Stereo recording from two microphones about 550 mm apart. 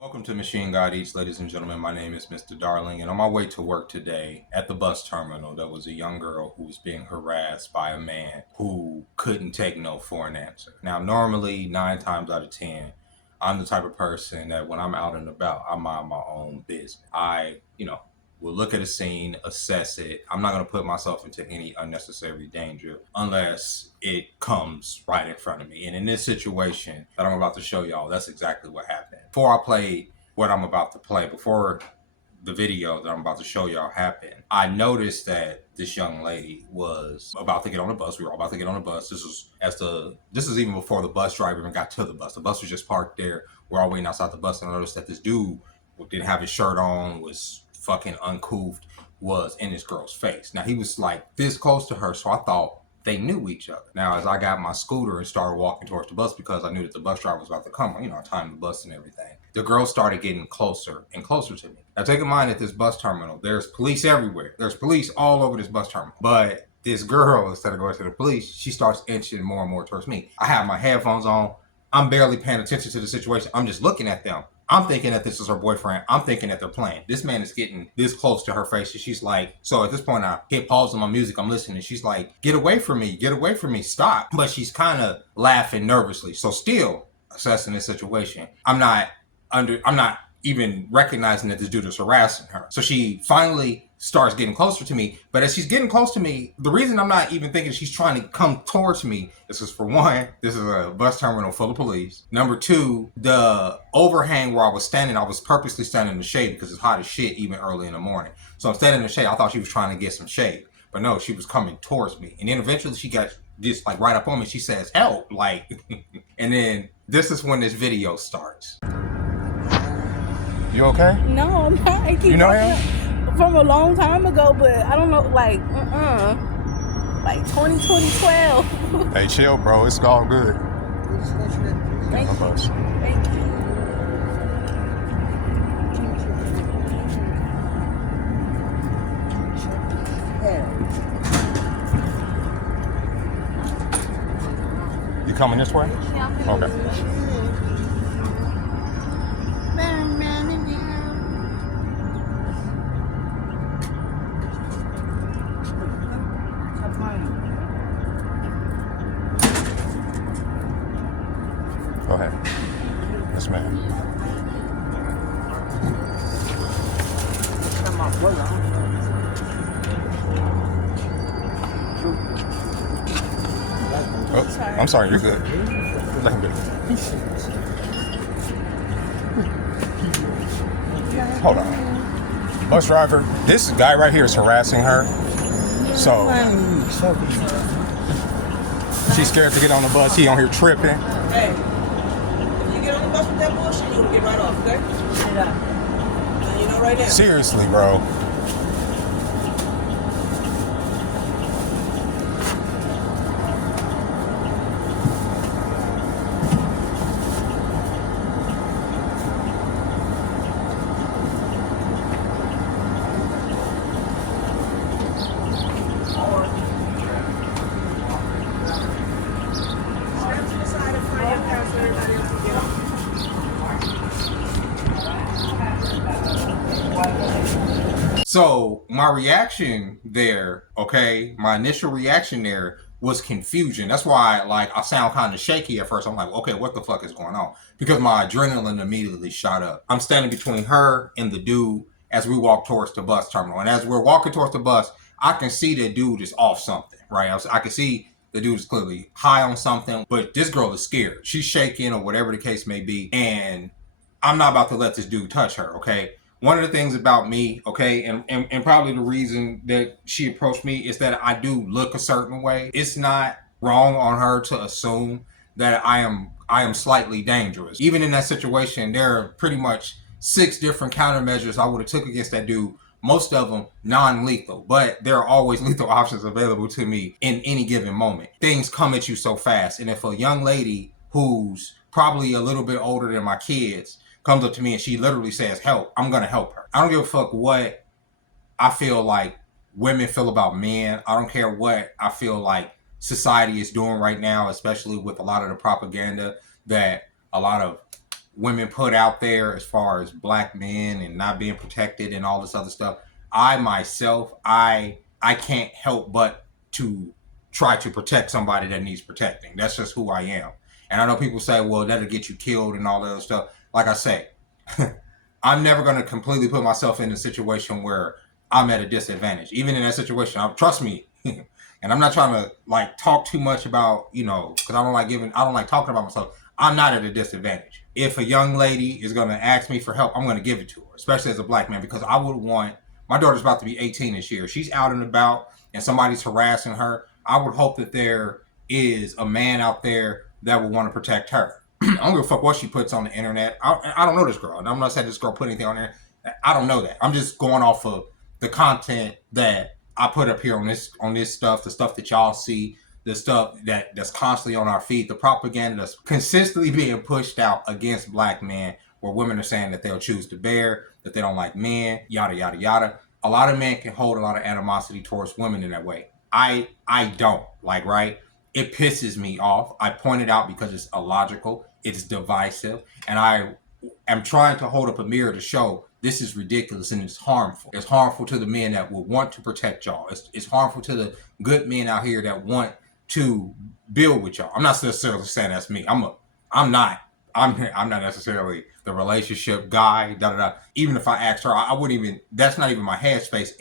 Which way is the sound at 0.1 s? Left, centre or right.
Right.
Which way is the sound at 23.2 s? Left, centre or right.
Right.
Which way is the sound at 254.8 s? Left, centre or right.
Right.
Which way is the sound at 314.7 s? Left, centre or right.
Right.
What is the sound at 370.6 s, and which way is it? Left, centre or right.
Speech, right.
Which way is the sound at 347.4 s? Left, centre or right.
Right.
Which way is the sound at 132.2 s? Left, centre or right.
Right.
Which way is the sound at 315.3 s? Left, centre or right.
Right.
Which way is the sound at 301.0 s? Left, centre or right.
Right.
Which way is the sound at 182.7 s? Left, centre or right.
Right.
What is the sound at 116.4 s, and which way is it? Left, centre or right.
Speech, right.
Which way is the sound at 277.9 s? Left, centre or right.
Right.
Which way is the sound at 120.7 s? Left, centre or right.
Right.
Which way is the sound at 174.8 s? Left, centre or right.
Right.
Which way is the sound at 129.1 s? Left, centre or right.
Right.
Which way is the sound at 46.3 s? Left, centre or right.
Right.